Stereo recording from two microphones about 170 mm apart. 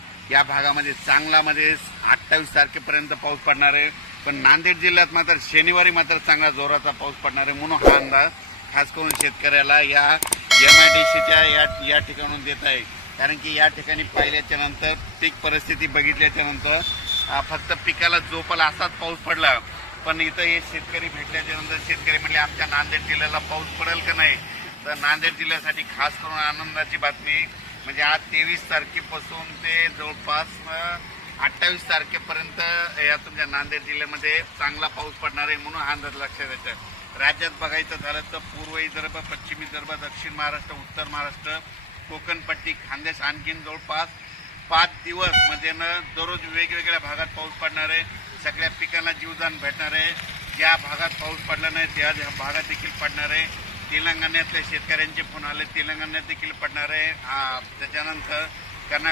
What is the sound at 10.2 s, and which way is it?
Speech, centre (ahead or behind).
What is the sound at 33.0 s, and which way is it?
Speech, 15° right (ahead or behind).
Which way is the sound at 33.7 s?
5° right (ahead or behind).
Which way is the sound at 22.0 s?
10° right (ahead or behind).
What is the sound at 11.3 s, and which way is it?
Speech, 40° left (ahead or behind).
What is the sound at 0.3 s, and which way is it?
Speech, 55° left (ahead or behind).